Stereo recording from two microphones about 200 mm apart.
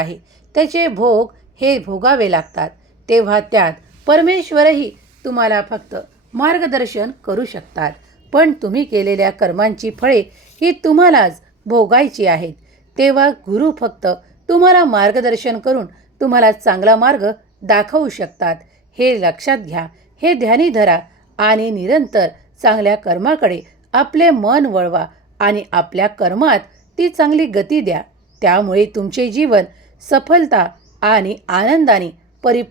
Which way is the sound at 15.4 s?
15° right (ahead or behind).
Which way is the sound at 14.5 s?
15° right (ahead or behind).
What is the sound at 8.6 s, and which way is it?
Speech, 50° right (ahead or behind).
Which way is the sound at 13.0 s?
Centre (ahead or behind).